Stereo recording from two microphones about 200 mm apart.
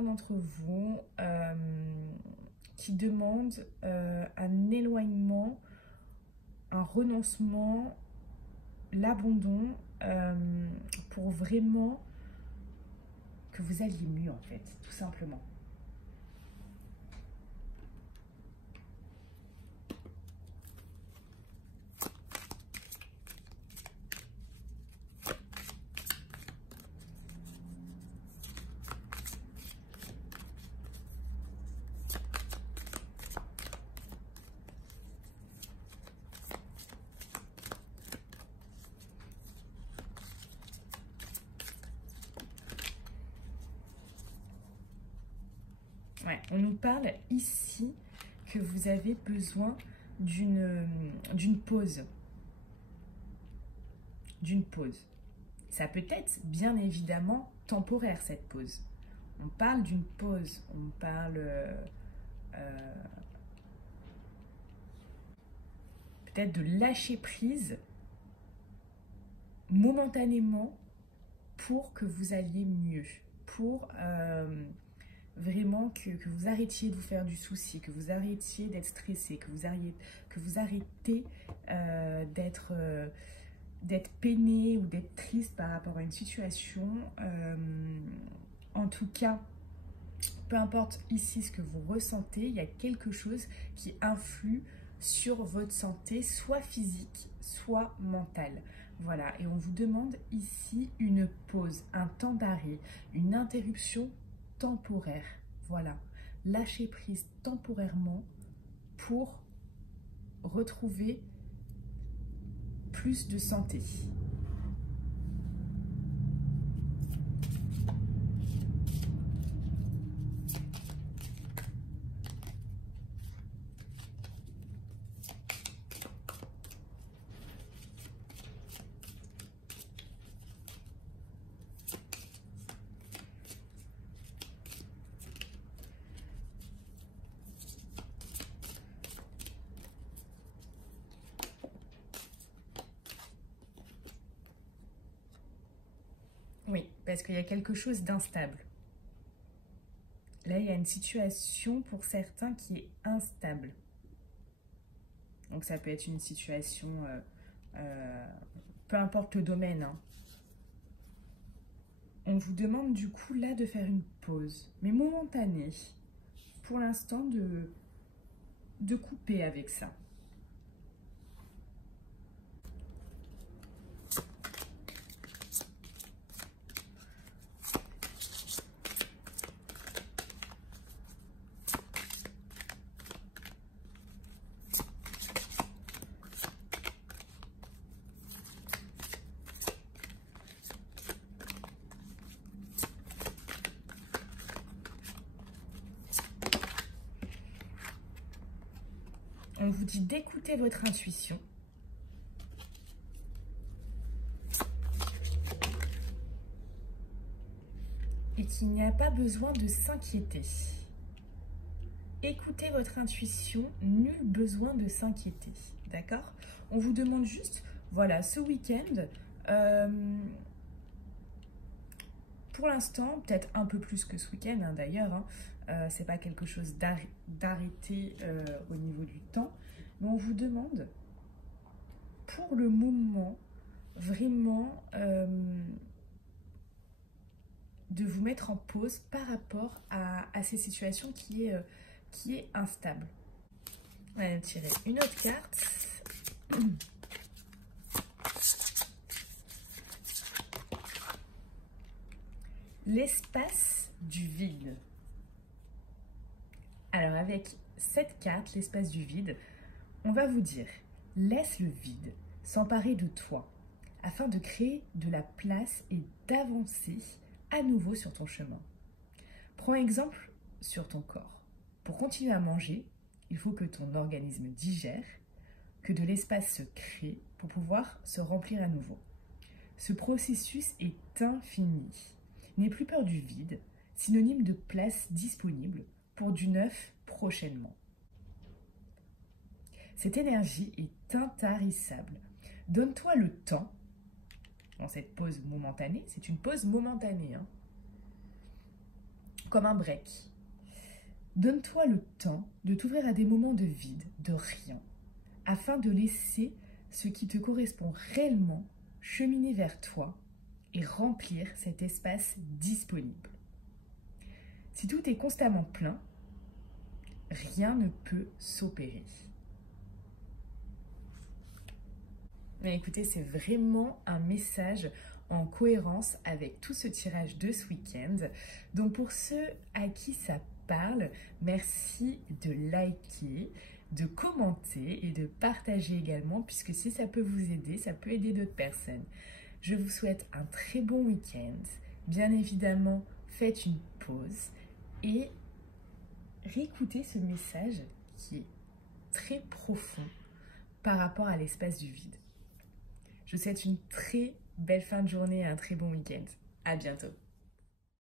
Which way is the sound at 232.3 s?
50° right (ahead or behind).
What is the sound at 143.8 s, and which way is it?
Scissors, 25° right (ahead or behind).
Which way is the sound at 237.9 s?
45° right (ahead or behind).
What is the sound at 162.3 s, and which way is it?
A woman's voice, 45° right (ahead or behind).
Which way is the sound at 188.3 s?
10° right (ahead or behind).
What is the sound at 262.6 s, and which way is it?
A woman's voice, 50° right (ahead or behind).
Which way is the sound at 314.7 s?
50° right (ahead or behind).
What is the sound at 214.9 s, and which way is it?
A woman's voice, 50° right (ahead or behind).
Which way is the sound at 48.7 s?
50° right (ahead or behind).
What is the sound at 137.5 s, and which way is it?
Shuffling cards, 25° right (ahead or behind).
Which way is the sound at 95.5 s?
45° right (ahead or behind).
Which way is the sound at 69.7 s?
45° right (ahead or behind).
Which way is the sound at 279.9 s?
50° right (ahead or behind).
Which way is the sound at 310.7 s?
55° right (ahead or behind).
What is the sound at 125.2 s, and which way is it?
Shuffling cards, 25° right (ahead or behind).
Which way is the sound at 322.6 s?
45° right (ahead or behind).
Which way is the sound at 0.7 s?
50° right (ahead or behind).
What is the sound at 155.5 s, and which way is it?
Speech, 50° right (ahead or behind).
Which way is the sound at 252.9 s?
50° right (ahead or behind).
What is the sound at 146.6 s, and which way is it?
Speech, 50° right (ahead or behind).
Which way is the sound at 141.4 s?
25° right (ahead or behind).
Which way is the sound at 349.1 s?
50° right (ahead or behind).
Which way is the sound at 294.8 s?
50° right (ahead or behind).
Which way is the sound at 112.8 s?
45° right (ahead or behind).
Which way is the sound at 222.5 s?
50° right (ahead or behind).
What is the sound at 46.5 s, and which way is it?
Speech, 50° right (ahead or behind).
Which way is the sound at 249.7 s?
10° right (ahead or behind).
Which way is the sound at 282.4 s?
50° right (ahead or behind).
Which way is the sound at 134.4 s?
25° right (ahead or behind).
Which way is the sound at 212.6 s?
50° right (ahead or behind).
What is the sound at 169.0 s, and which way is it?
Speech, 50° right (ahead or behind).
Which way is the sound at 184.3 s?
10° right (ahead or behind).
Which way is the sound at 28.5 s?
10° right (ahead or behind).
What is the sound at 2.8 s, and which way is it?
A woman's voice, 50° right (ahead or behind).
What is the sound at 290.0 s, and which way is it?
A woman's voice, 50° right (ahead or behind).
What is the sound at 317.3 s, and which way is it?
A woman's voice, 50° right (ahead or behind).